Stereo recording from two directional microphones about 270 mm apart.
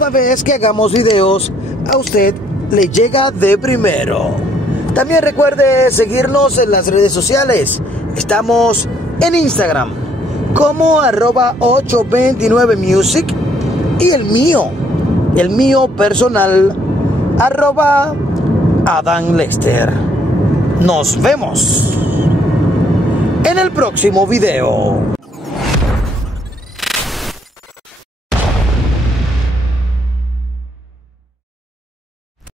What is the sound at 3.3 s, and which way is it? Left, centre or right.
A man's voice, centre.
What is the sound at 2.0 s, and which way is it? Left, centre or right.
Speech, left.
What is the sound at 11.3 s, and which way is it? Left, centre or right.
Speech, centre.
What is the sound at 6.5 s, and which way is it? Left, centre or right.
Speech, left.